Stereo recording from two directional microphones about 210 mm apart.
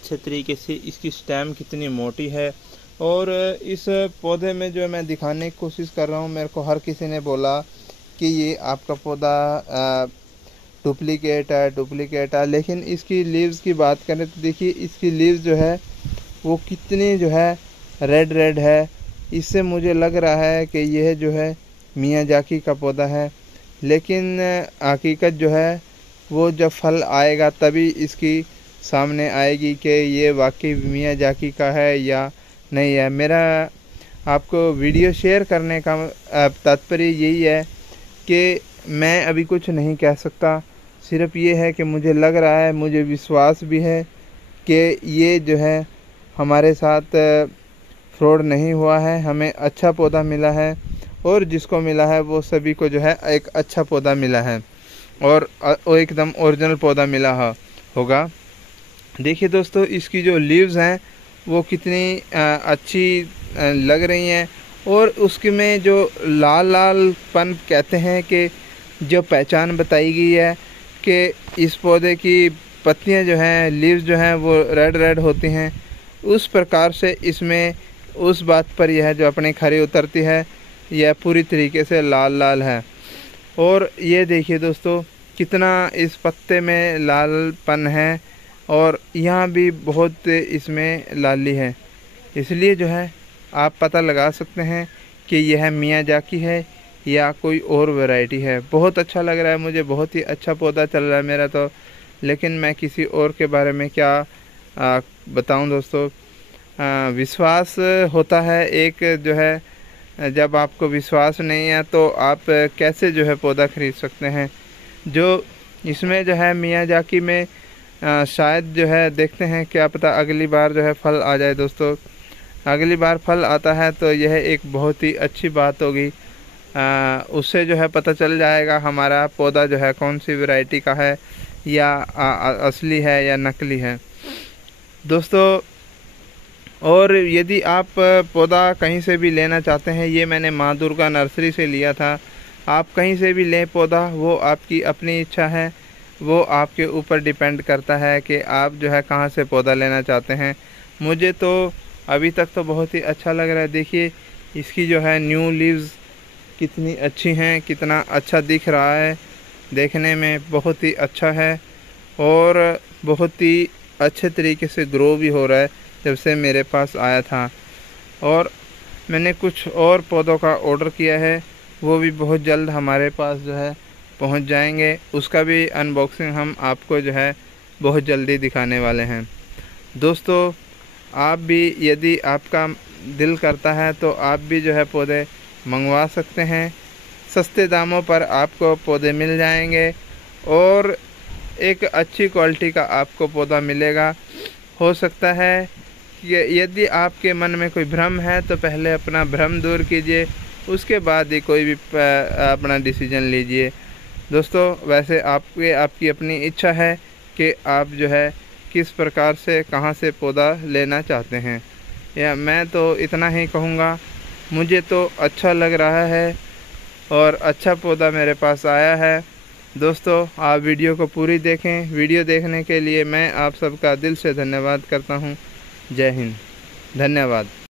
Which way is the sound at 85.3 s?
10° left (ahead or behind).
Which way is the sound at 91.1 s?
10° left (ahead or behind).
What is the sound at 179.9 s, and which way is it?
A man's voice, 25° left (ahead or behind).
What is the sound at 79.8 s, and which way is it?
Speech, 20° left (ahead or behind).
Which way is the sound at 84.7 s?
20° left (ahead or behind).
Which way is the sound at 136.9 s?
5° left (ahead or behind).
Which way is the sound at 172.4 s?
15° left (ahead or behind).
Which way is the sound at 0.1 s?
10° left (ahead or behind).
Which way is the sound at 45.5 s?
15° left (ahead or behind).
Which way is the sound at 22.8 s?
10° left (ahead or behind).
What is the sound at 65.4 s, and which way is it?
Speech, 10° left (ahead or behind).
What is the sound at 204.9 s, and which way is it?
Speech, 15° left (ahead or behind).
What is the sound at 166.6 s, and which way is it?
Speech, 20° left (ahead or behind).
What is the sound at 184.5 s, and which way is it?
Speech, 15° left (ahead or behind).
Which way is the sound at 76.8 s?
5° left (ahead or behind).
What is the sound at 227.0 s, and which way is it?
Speech, 15° left (ahead or behind).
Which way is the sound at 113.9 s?
5° left (ahead or behind).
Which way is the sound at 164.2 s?
5° left (ahead or behind).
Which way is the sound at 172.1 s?
25° left (ahead or behind).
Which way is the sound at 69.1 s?
10° left (ahead or behind).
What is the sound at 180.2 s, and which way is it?
Speech, 10° left (ahead or behind).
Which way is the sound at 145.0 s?
5° left (ahead or behind).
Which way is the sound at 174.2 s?
15° left (ahead or behind).